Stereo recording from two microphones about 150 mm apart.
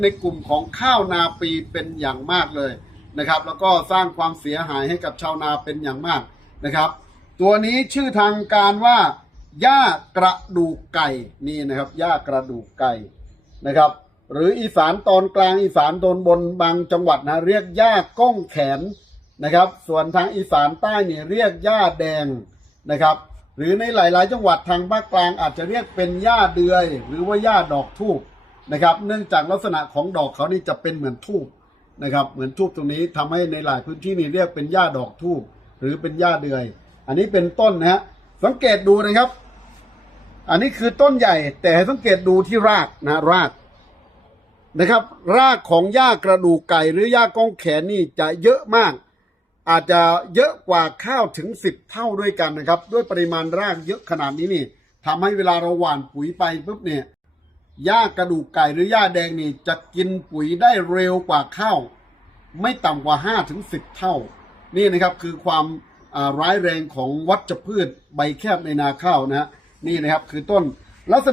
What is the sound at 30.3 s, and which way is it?
Speech, 20° left (ahead or behind).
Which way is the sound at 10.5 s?
5° left (ahead or behind).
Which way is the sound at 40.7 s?
Centre (ahead or behind).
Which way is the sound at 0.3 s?
5° left (ahead or behind).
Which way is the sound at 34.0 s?
50° left (ahead or behind).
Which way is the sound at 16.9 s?
5° left (ahead or behind).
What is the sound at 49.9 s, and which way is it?
Speech, 15° right (ahead or behind).